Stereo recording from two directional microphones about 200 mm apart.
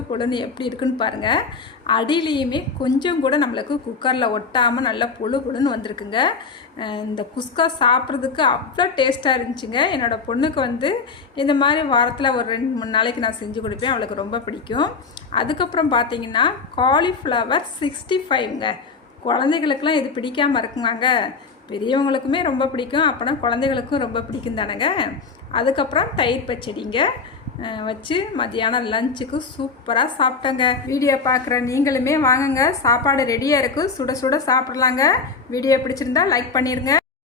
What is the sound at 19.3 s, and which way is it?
A woman's voice, 25° left (ahead or behind).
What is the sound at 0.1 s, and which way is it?
A woman's voice, 20° left (ahead or behind).